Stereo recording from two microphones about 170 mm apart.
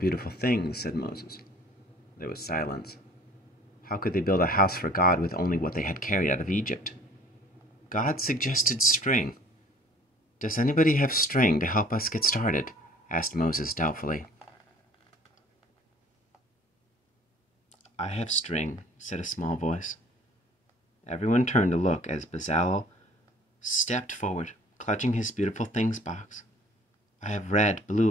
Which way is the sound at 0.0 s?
65° left (ahead or behind).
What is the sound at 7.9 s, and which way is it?
Speech, 55° left (ahead or behind).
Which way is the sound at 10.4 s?
50° left (ahead or behind).